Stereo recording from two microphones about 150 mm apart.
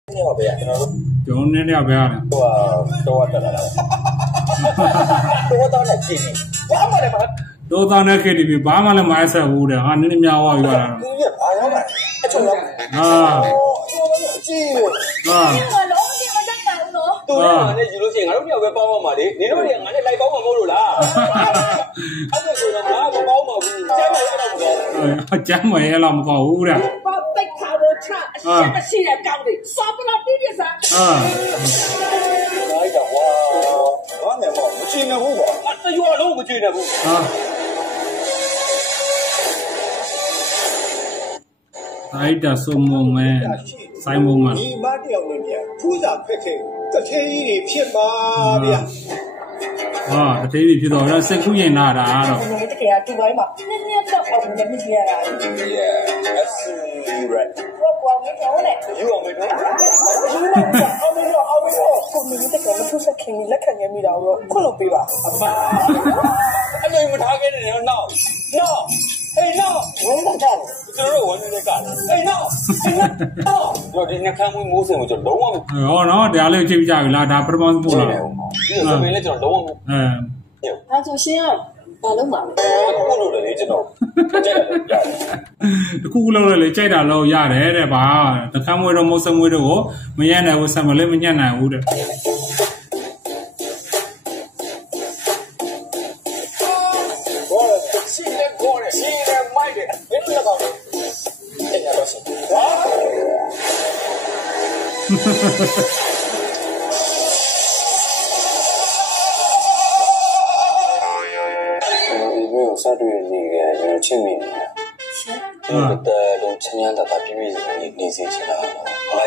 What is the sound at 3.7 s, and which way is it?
Chicken, 20° left (ahead or behind).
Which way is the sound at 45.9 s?
20° left (ahead or behind).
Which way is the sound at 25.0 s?
10° right (ahead or behind).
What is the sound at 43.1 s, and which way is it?
Speech, 15° right (ahead or behind).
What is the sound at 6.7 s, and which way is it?
Speech, 20° left (ahead or behind).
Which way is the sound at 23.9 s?
15° left (ahead or behind).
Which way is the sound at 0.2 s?
15° left (ahead or behind).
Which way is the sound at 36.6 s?
20° left (ahead or behind).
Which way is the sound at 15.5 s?
15° left (ahead or behind).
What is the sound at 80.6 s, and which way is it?
A woman's voice, 20° left (ahead or behind).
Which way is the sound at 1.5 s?
10° right (ahead or behind).